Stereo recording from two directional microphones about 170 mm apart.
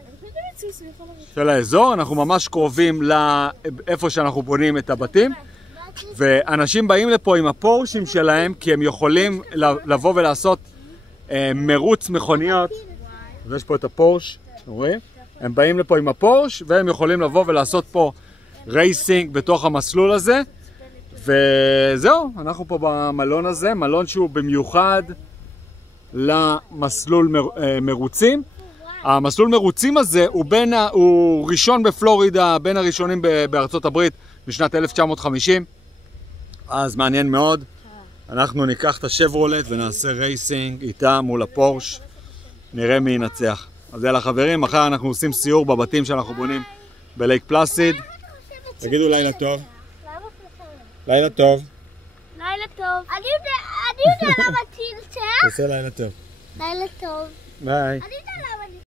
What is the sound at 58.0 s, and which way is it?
A child's voice, 55° left (ahead or behind).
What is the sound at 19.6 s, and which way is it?
Speech, 5° right (ahead or behind).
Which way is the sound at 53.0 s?
10° right (ahead or behind).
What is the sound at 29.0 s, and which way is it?
Speech, centre (ahead or behind).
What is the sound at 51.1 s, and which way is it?
A man's voice, 45° right (ahead or behind).